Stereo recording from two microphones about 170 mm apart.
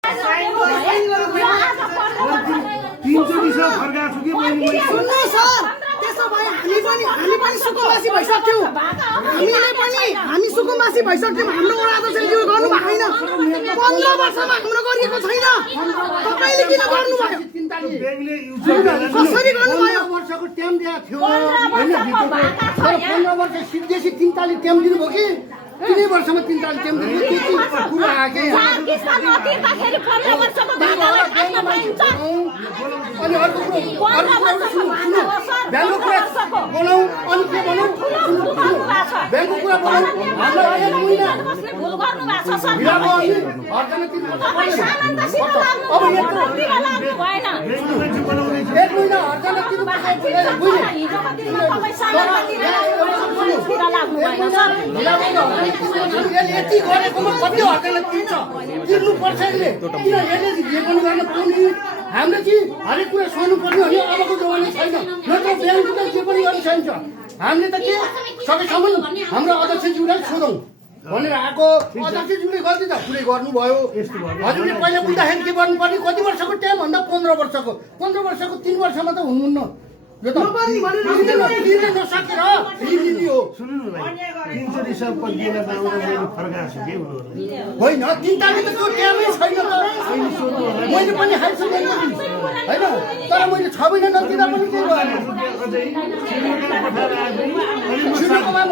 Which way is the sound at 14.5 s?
5° left (ahead or behind).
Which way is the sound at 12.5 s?
15° right (ahead or behind).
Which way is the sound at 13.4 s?
25° right (ahead or behind).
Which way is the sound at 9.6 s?
25° right (ahead or behind).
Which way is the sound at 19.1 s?
5° left (ahead or behind).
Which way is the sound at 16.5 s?
10° left (ahead or behind).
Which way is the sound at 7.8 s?
10° left (ahead or behind).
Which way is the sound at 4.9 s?
15° left (ahead or behind).